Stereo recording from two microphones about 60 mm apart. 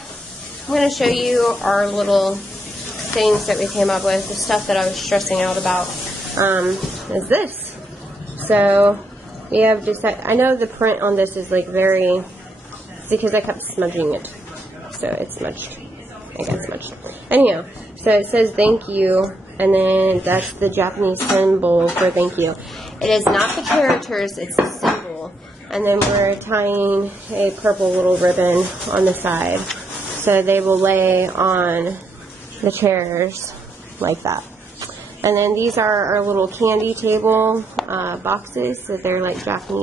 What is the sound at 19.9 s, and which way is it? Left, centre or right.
Speech, right.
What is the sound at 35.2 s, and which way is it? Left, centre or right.
A woman's voice, right.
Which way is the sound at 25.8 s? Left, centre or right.
Right.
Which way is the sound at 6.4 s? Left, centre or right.
Right.